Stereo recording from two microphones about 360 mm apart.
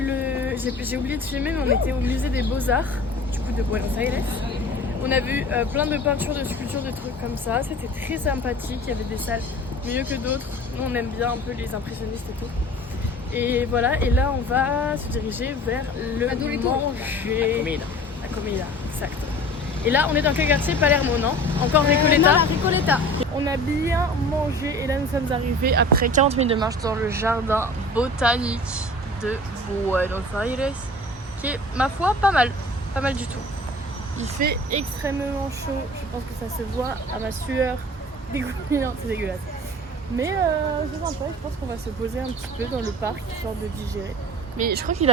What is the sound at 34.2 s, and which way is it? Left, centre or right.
Speech, right.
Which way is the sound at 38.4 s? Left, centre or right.
Centre.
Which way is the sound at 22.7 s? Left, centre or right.
Centre.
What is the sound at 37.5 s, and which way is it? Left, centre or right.
Speech, right.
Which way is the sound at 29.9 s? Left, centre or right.
Centre.